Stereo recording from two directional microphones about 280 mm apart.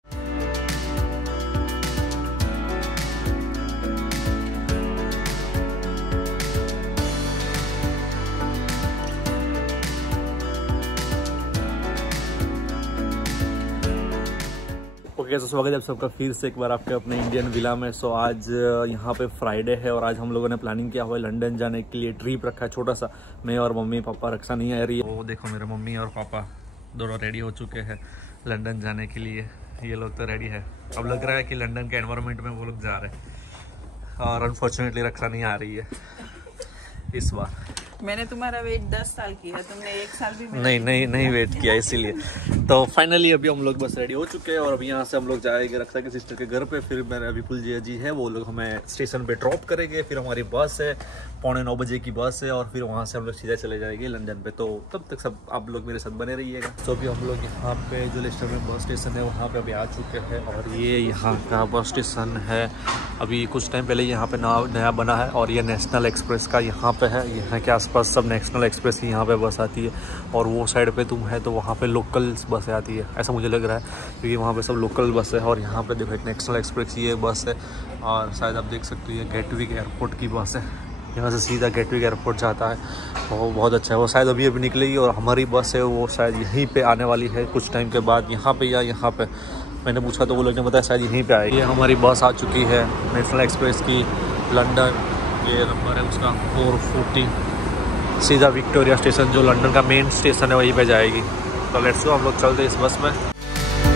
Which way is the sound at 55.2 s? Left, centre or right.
Centre.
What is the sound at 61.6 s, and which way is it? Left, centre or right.
Speech, centre.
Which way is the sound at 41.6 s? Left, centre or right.
Centre.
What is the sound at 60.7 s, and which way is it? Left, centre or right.
Speech, right.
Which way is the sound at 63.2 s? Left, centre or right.
Centre.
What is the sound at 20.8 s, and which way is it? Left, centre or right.
Speech, centre.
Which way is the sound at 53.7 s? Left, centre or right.
Centre.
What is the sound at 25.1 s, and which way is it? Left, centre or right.
Speech, centre.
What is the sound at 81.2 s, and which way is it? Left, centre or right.
A man's voice, centre.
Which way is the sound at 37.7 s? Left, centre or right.
Centre.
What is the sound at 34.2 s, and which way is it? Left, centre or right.
Speech, centre.